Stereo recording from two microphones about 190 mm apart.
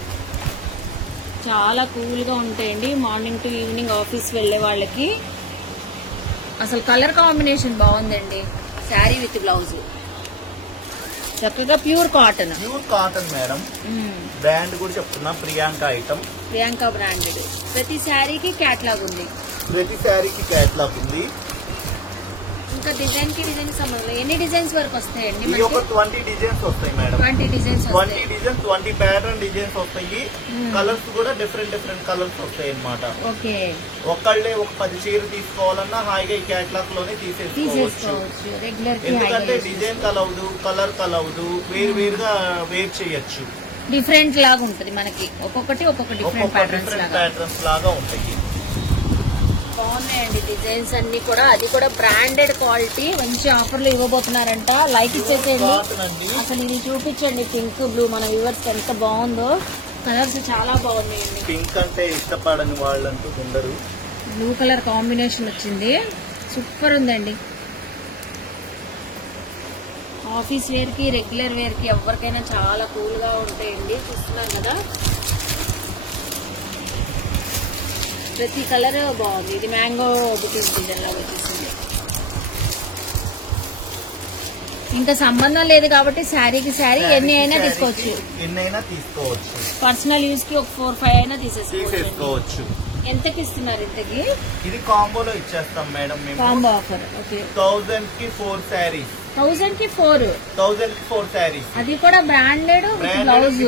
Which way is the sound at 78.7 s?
40° left (ahead or behind).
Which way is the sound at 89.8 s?
35° left (ahead or behind).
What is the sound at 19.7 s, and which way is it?
Speech, 20° right (ahead or behind).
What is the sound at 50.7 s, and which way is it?
Speech, 60° left (ahead or behind).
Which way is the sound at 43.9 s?
55° left (ahead or behind).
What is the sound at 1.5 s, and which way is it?
Speech, 35° left (ahead or behind).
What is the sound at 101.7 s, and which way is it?
Speech, 55° left (ahead or behind).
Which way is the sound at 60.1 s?
50° left (ahead or behind).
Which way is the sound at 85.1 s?
45° left (ahead or behind).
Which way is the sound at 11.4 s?
35° left (ahead or behind).